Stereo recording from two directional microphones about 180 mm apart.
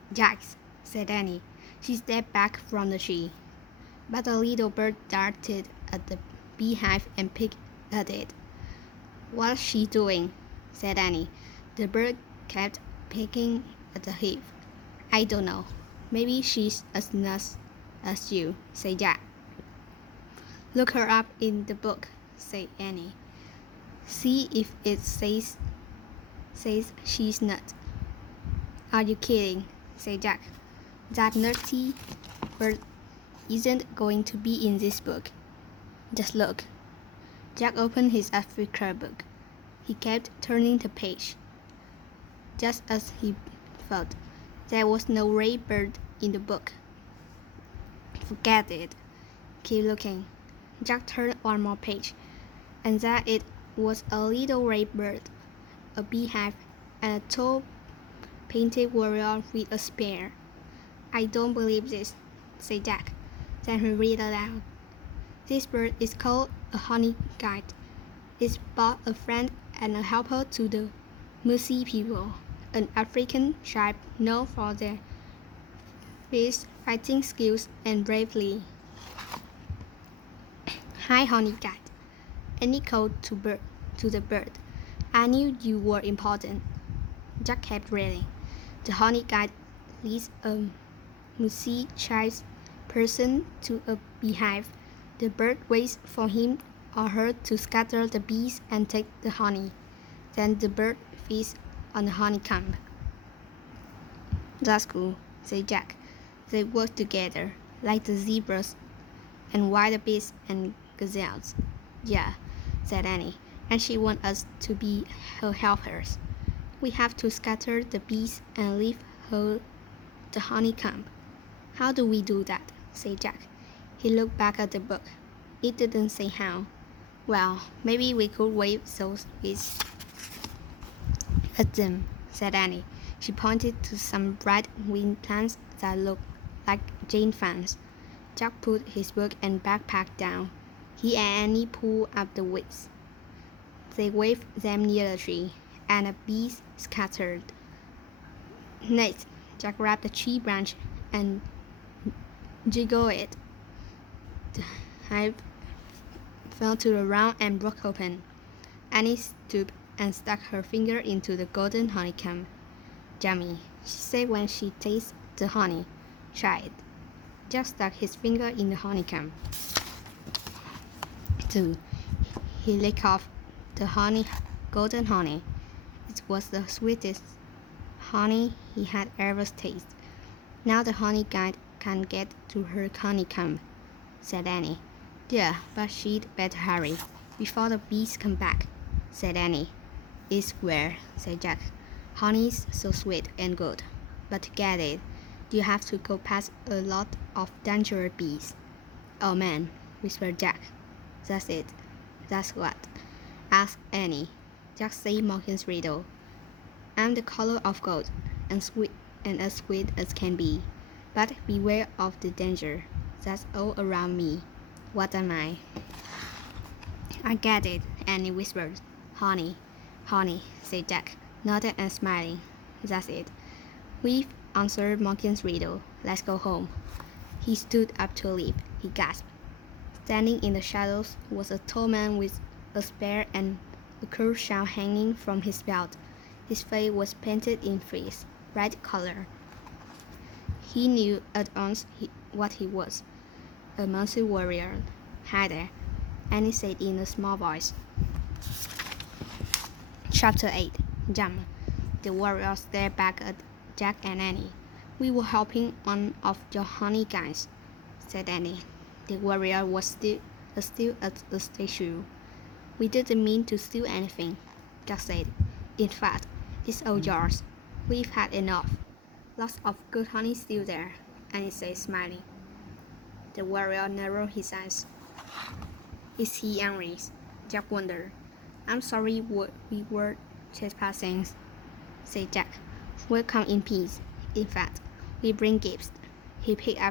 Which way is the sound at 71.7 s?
60° left (ahead or behind).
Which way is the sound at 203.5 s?
60° left (ahead or behind).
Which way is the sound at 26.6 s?
60° left (ahead or behind).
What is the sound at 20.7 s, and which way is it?
A woman's voice, 60° left (ahead or behind).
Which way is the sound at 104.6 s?
65° left (ahead or behind).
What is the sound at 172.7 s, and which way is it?
A woman's voice, 60° left (ahead or behind).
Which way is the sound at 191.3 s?
60° left (ahead or behind).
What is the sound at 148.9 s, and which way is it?
A woman's voice, 65° left (ahead or behind).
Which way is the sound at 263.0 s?
60° left (ahead or behind).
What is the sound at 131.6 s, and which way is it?
A woman's voice, 70° left (ahead or behind).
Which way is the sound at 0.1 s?
65° left (ahead or behind).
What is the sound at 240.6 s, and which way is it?
A woman's voice, 65° left (ahead or behind).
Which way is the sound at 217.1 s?
65° left (ahead or behind).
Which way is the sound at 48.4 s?
65° left (ahead or behind).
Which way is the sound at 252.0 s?
65° left (ahead or behind).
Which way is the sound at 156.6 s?
60° left (ahead or behind).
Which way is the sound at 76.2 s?
60° left (ahead or behind).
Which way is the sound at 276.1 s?
65° left (ahead or behind).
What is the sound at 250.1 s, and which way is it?
Speech, 70° left (ahead or behind).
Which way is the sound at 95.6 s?
60° left (ahead or behind).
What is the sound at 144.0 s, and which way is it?
A woman's voice, 60° left (ahead or behind).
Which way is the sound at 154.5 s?
60° left (ahead or behind).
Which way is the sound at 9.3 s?
60° left (ahead or behind).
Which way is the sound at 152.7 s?
60° left (ahead or behind).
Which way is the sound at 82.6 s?
60° left (ahead or behind).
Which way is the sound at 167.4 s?
60° left (ahead or behind).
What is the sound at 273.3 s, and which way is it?
Speech, 65° left (ahead or behind).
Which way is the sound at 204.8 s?
60° left (ahead or behind).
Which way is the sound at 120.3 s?
60° left (ahead or behind).